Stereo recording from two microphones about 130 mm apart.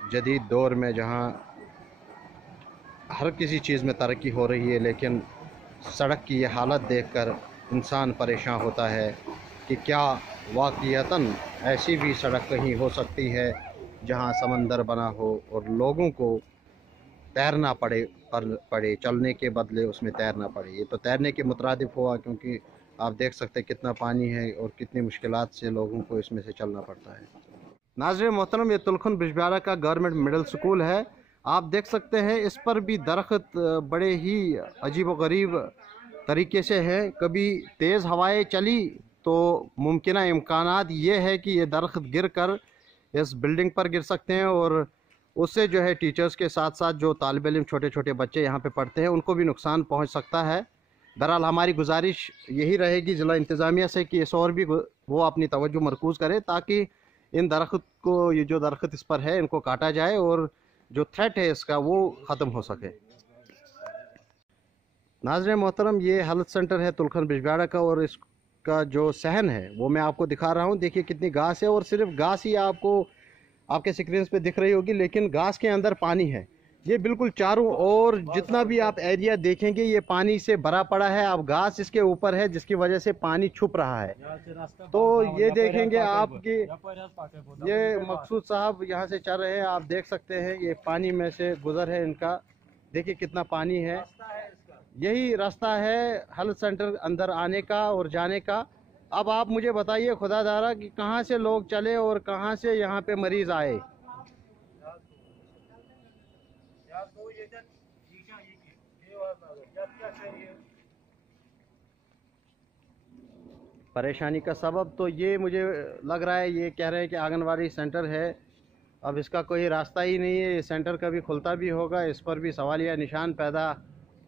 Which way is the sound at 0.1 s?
10° right (ahead or behind).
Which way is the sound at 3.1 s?
10° right (ahead or behind).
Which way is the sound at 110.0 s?
15° left (ahead or behind).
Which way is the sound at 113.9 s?
10° right (ahead or behind).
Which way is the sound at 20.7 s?
10° right (ahead or behind).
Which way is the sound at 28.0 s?
10° right (ahead or behind).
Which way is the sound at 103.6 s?
5° right (ahead or behind).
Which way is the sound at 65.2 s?
5° right (ahead or behind).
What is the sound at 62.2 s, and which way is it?
Speech, 5° right (ahead or behind).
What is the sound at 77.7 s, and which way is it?
A man's voice, 5° right (ahead or behind).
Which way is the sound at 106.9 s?
20° left (ahead or behind).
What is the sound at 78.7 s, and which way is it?
A man's voice, 5° left (ahead or behind).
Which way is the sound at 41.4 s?
10° right (ahead or behind).